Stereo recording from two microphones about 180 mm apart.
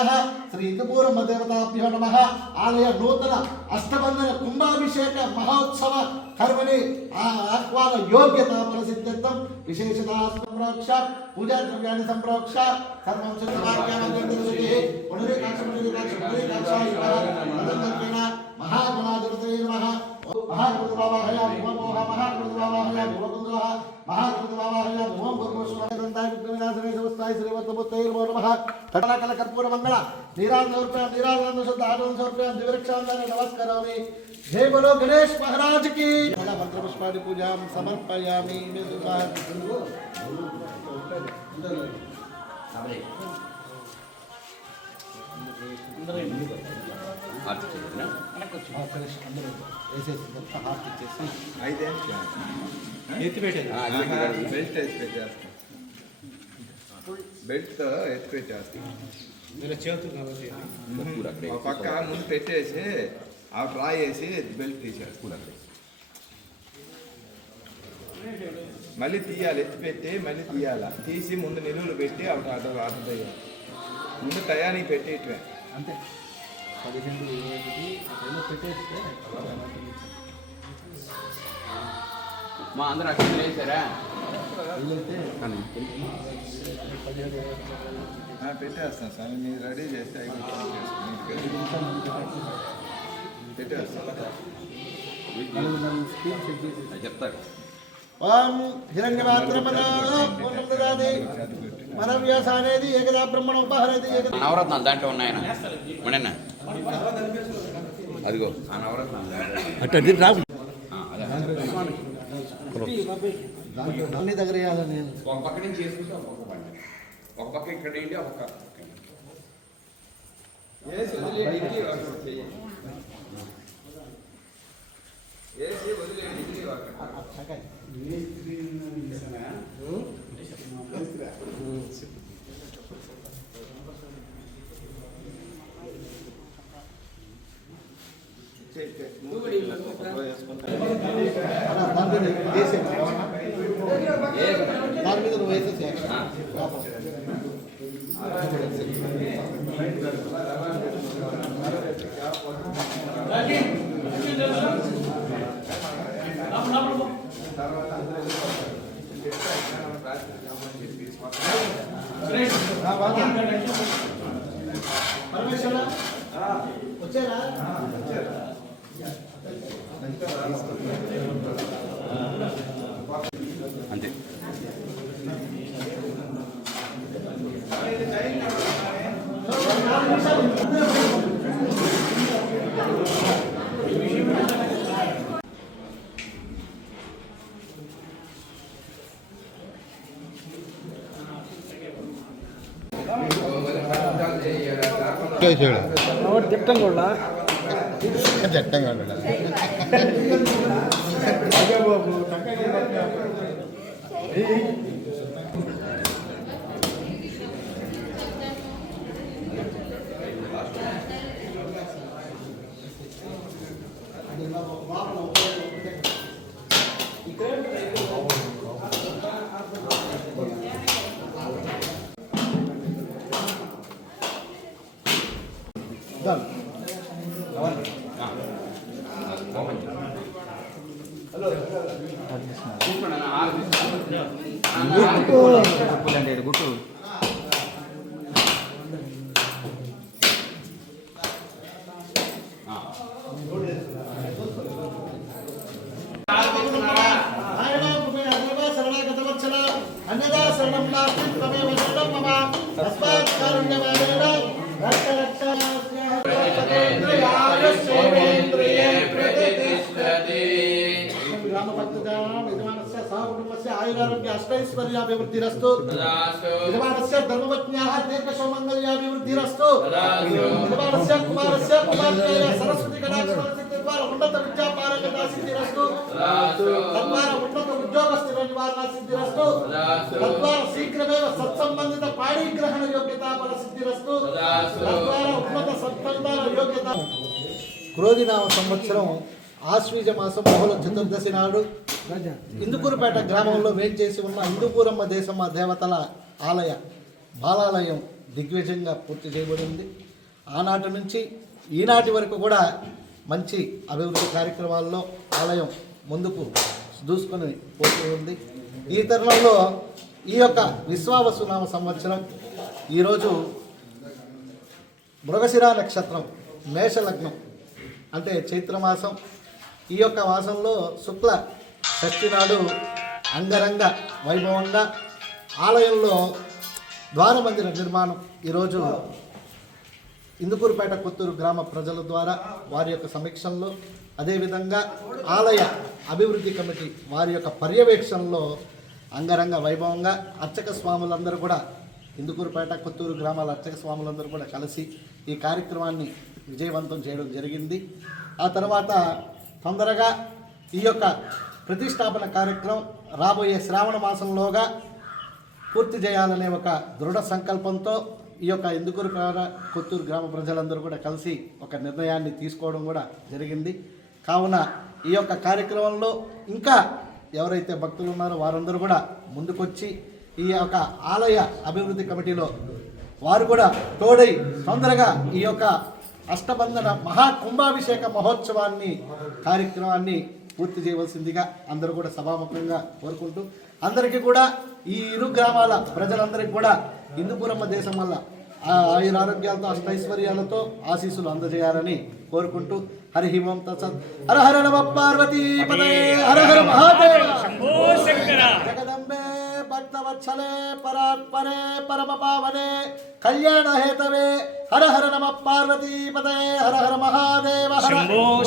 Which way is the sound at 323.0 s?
5° right (ahead or behind).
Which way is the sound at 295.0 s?
30° right (ahead or behind).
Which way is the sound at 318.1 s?
25° right (ahead or behind).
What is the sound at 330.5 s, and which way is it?
A man's voice, 25° right (ahead or behind).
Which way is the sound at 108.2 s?
65° right (ahead or behind).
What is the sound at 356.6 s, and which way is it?
A man's voice, 30° right (ahead or behind).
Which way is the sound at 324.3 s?
25° right (ahead or behind).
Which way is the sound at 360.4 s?
25° right (ahead or behind).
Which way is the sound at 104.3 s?
25° right (ahead or behind).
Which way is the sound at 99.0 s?
90° right.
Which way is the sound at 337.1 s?
25° right (ahead or behind).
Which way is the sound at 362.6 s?
20° right (ahead or behind).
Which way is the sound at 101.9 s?
90° right.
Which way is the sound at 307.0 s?
25° right (ahead or behind).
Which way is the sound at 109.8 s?
70° right (ahead or behind).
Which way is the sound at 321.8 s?
10° right (ahead or behind).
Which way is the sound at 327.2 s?
20° right (ahead or behind).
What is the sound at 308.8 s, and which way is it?
A man's voice, 25° right (ahead or behind).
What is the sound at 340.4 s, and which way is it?
A man's voice, 20° right (ahead or behind).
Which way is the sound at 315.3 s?
25° right (ahead or behind).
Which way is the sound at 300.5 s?
30° right (ahead or behind).